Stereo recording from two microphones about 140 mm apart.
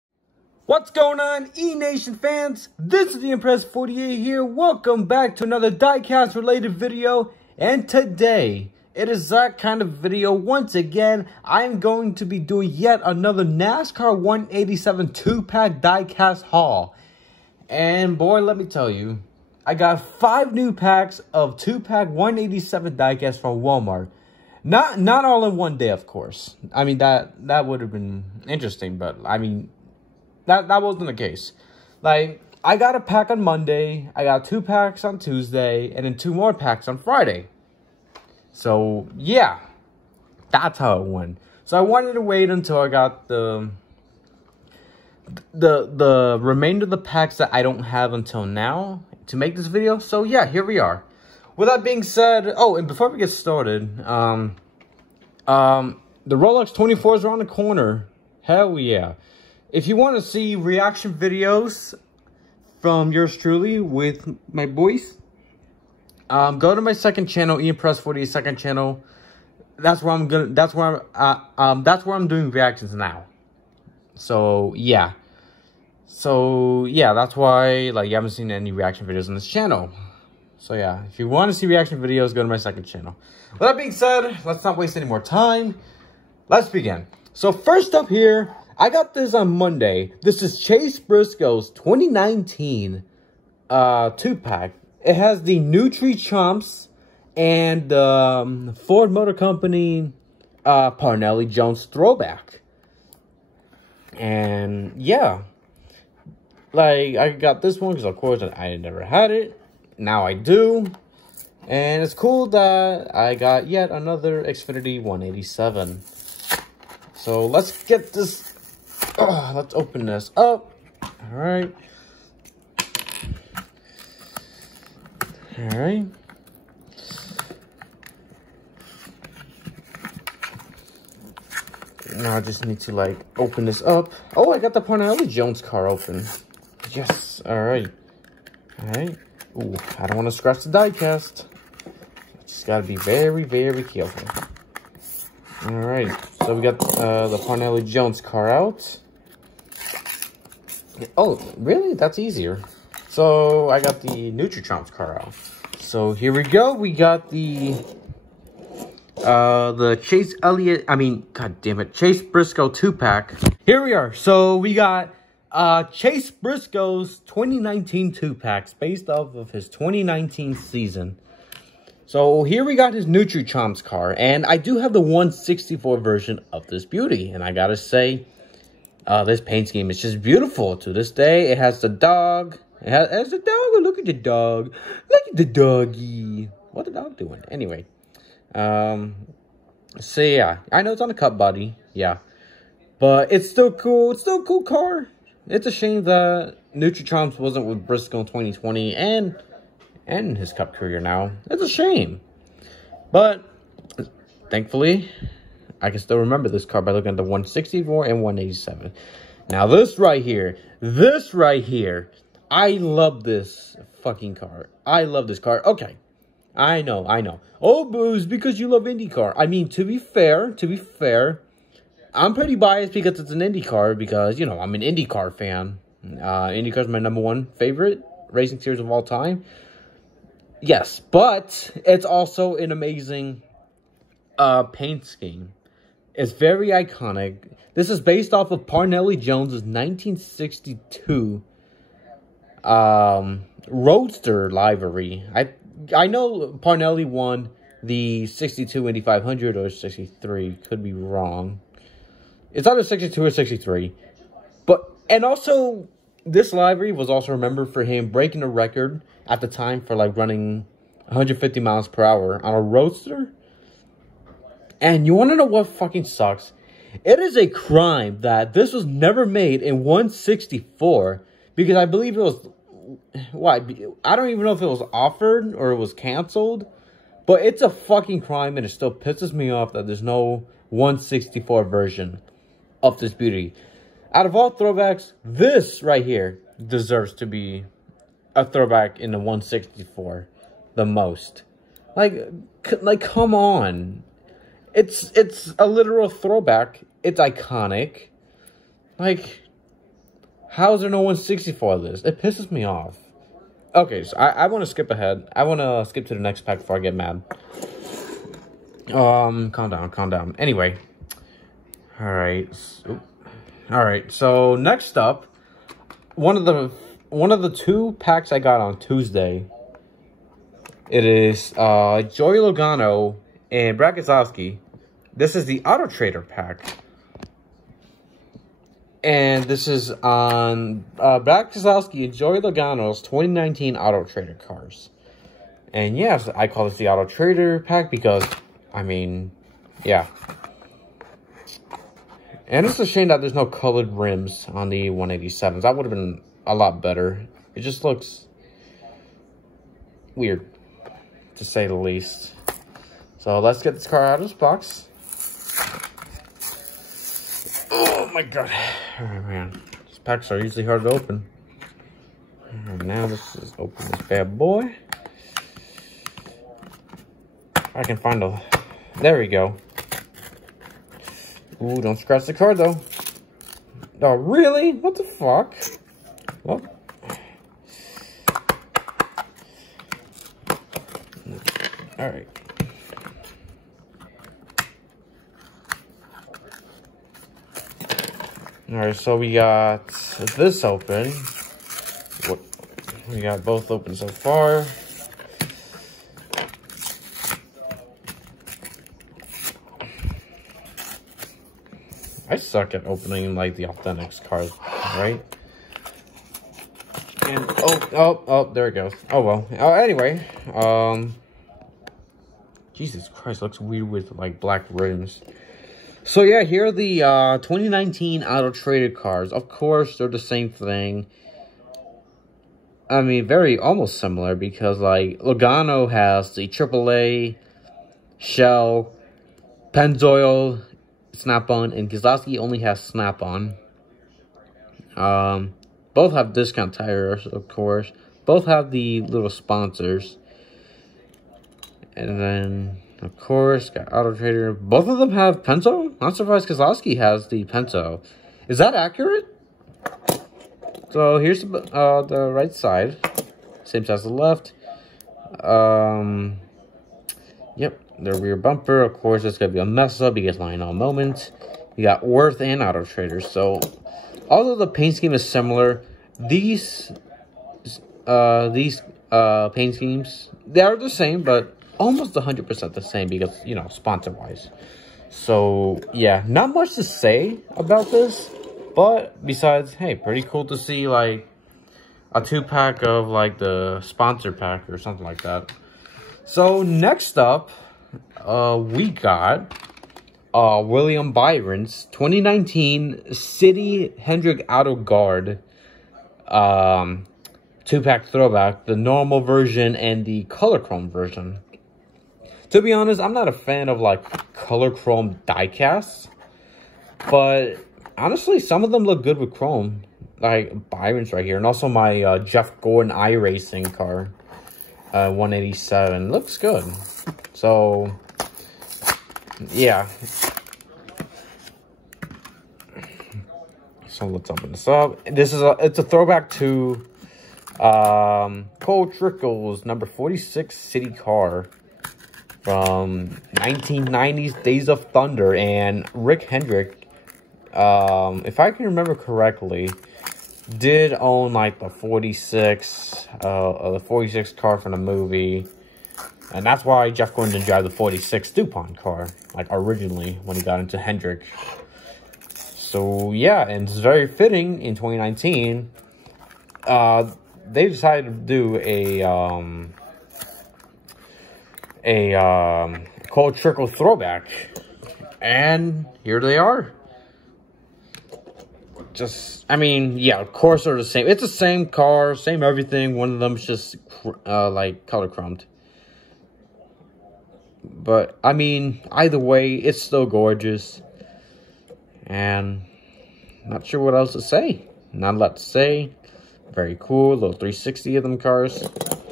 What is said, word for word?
What's going on, E-Nation fans? This is the Impress forty-eight here. Welcome back to another diecast related video. And today, it is that kind of video. Once again, I am going to be doing yet another NASCAR one eighty-seven two-pack diecast haul. And boy, let me tell you, I got five new packs of two-pack one eighty-seven diecast from Walmart. Not not all in one day, of course. I mean, that, that would have been interesting, but I mean... That, that wasn't the case. Like, I got a pack on Monday, I got two packs on Tuesday, and then two more packs on Friday. So, yeah. That's how it went. So, I wanted to wait until I got the... The, the remainder of the packs that I don't have until now to make this video. So, yeah, here we are. With that being said... Oh, and before we get started, um... Um, the Rolex twenty-four is around the corner. Hell yeah. If you want to see reaction videos from yours truly with my boys, um, go to my second channel, E-Impress forty-eight second channel. That's where I'm gonna. That's where I'm. Uh, um, that's where I'm doing reactions now. So yeah. So yeah, that's why like you haven't seen any reaction videos on this channel. So yeah, if you want to see reaction videos, go to my second channel. With that being said, let's not waste any more time. Let's begin. So first up here. I got this on Monday. This is Chase Briscoe's twenty nineteen uh, two-pack. It has the Nutri-Chomps and the um, Ford Motor Company uh, Parnelli Jones throwback. And yeah, like I got this one because of course I never had it. Now I do. And it's cool that I got yet another Xfinity one eighty-seven. So let's get this. Oh, let's open this up. All right. All right. Now I just need to like open this up. Oh, I got the Parnelli Jones car open. Yes. All right. All right. Ooh, I don't want to scratch the diecast. Just gotta be very, very careful. All right. So we got uh, the Parnelli Jones car out. Oh, really? That's easier. So I got the Nutri-Chomps car out. So here we go. We got the uh, the Chase Elliott. I mean, god damn it, Chase Briscoe two pack. Here we are. So we got uh, Chase Briscoe's twenty nineteen two packs based off of his twenty nineteen season. So here we got his Nutri-Chomps car, and I do have the one sixty-four version of this beauty, and I gotta say, uh, this paint scheme is just beautiful to this day. It has the dog, it has, it has the dog, look at the dog, look at the doggy. What the dog doing? Anyway, um, so yeah, I know it's on the cut body, yeah, but it's still cool, it's still a cool car. It's a shame that Nutri-Chomps wasn't with Briscoe in twenty twenty, and... and his cup career now. It's a shame. But, thankfully, I can still remember this car by looking at the one sixty-four and one eighty-seven. Now, this right here, this right here, I love this fucking car. I love this car. Okay, I know, I know. Oh, Booze, because you love IndyCar. I mean, to be fair, to be fair, I'm pretty biased because it's an IndyCar because, you know, I'm an IndyCar fan. Uh, IndyCar is my number one favorite racing series of all time. Yes, but it's also an amazing uh, paint scheme. It's very iconic. This is based off of Parnelli Jones's nineteen sixty-two um, Roadster livery. I I know Parnelli won the sixty-two Indy five hundred or sixty-three. Could be wrong. It's either sixty-two or sixty-three. But and also this livery was also remembered for him breaking a record at the time for like running one hundred fifty miles per hour on a Roadster. And you want to know what fucking sucks? It is a crime that this was never made in one sixty-four because I believe it was, what, I don't even know if it was offered or it was canceled, but it's a fucking crime and it still pisses me off that there's no one sixty-four version of this beauty. Out of all throwbacks, this right here deserves to be a throwback in the one sixty-four the most. Like, like come on. It's it's a literal throwback. It's iconic. Like, How is there no one sixty for this? It pisses me off. Okay, so I, I want to skip ahead. I want to skip to the next pack before I get mad. Um, calm down, calm down. Anyway. Alright. So, Alright, so next up, one of the one of the two packs I got on Tuesday. It is uh, Joey Logano and Brad Keselowski. This is the Auto Trader pack. And this is on uh, Brad Keselowski and Joey Logano's twenty nineteen Auto Trader cars. And yes, I call this the Auto Trader pack because, I mean, yeah. And it's a shame that there's no colored rims on the one eighty-sevens. That would have been a lot better. It just looks weird, to say the least. So let's get this car out of this box. Oh my god. Alright, man. These packs are usually hard to open. Alright, now let's just open this bad boy. I can find a... There we go. Ooh, don't scratch the card though. Oh, really? What the fuck? Well. Alright. Alright, so we got this open. What? We got both open so far. I suck at opening like the Authentics cards, right? And oh, oh, oh, there it goes. Oh well. Oh, anyway, um, Jesus Christ, looks weird with like black rims. So yeah, here are the uh, twenty nineteen Auto Trader cars. Of course, they're the same thing. I mean, very almost similar because like Logano has the triple A, Shell, Pennzoil, Snap-on, and Keselowski only has Snap-on. Um, both have discount tires, of course. Both have the little sponsors. And then, of course, got Auto Trader. Both of them have Pennzoil? Not surprised Keselowski has the Pennzoil. Is that accurate? So, here's the, uh, the right side. Same size as the left. Um, yep. The rear bumper, of course, it's going to be a mess up because mine all moment. You got Worth and Auto Trader. So, although the paint scheme is similar, these uh, these uh, paint schemes, they are the same, but almost one hundred percent the same because, you know, sponsor-wise. So, yeah, not much to say about this, but besides, hey, pretty cool to see, like, a two-pack of, like, the sponsor pack or something like that. So, next up, Uh, we got uh, William Byron's twenty nineteen City Hendrick Auto Guard um, two-pack throwback, the normal version and the color chrome version. To be honest, I'm not a fan of like color chrome diecasts, but honestly, some of them look good with chrome, like Byron's right here, and also my uh, Jeff Gordon iRacing car, uh, one eighty-seven, looks good. So, yeah. So let's open this up. This is a it's a throwback to um, Cole Trickle's number forty-six City car from nineteen nineties Days of Thunder, and Rick Hendrick, um, if I can remember correctly, did own like the forty-six, uh, the forty-six car from the movie. And that's why Jeff Gordon didn't drive the forty-six DuPont car, like originally, when he got into Hendrick. So, yeah, and it's very fitting in twenty nineteen. Uh, they decided to do a, um, a, um, Cole Trickle throwback. And here they are. Just, I mean, yeah, of course they're the same. It's the same car, same everything. One of them's just, uh, like, color chromed. But, I mean, either way, it's still gorgeous. And, not sure what else to say. Not a lot to say. Very cool. Little three sixty of them cars.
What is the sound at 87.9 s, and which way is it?
Speech, 45° left (ahead or behind).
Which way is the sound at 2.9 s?
10° left (ahead or behind).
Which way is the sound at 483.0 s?
45° left (ahead or behind).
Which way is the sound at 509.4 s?
30° left (ahead or behind).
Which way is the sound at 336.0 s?
15° left (ahead or behind).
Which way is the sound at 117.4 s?
25° left (ahead or behind).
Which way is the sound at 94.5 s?
20° left (ahead or behind).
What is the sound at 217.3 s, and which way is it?
A man's voice, 45° left (ahead or behind).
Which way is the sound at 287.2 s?
65° right (ahead or behind).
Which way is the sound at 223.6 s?
45° left (ahead or behind).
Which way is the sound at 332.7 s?
45° left (ahead or behind).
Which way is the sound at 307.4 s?
45° left (ahead or behind).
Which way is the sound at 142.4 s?
20° left (ahead or behind).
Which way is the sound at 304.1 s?
40° left (ahead or behind).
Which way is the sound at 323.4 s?
20° left (ahead or behind).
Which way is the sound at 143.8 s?
20° left (ahead or behind).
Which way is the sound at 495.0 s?
5° left (ahead or behind).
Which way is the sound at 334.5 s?
20° left (ahead or behind).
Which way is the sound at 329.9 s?
15° left (ahead or behind).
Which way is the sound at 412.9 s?
50° left (ahead or behind).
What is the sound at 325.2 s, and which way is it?
Speech, 20° left (ahead or behind).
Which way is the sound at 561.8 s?
15° left (ahead or behind).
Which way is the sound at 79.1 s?
25° left (ahead or behind).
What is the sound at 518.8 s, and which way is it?
Shuffling cards, 20° left (ahead or behind).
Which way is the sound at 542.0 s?
15° left (ahead or behind).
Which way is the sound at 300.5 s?
10° left (ahead or behind).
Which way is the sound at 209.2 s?
5° left (ahead or behind).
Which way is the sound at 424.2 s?
10° left (ahead or behind).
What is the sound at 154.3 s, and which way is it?
Speech, 25° left (ahead or behind).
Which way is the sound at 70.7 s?
25° left (ahead or behind).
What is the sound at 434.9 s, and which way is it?
Speech, 5° left (ahead or behind).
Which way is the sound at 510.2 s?
10° left (ahead or behind).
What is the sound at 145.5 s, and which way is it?
Speech, 20° left (ahead or behind).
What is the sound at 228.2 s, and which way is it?
A man's voice, 45° left (ahead or behind).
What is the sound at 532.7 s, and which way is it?
Speech, 5° left (ahead or behind).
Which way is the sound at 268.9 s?
10° left (ahead or behind).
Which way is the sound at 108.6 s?
60° left (ahead or behind).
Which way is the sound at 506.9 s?
15° left (ahead or behind).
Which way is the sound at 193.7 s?
45° left (ahead or behind).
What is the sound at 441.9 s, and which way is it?
Speech, 10° left (ahead or behind).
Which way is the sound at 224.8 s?
10° left (ahead or behind).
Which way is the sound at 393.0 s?
15° left (ahead or behind).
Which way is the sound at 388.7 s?
15° left (ahead or behind).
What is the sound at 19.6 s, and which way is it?
A man's voice, 15° left (ahead or behind).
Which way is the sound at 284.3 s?
50° left (ahead or behind).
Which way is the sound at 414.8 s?
10° left (ahead or behind).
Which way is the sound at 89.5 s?
45° left (ahead or behind).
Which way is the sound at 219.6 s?
45° left (ahead or behind).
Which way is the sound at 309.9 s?
15° left (ahead or behind).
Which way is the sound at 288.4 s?
35° left (ahead or behind).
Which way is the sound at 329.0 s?
35° left (ahead or behind).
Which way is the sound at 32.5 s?
20° left (ahead or behind).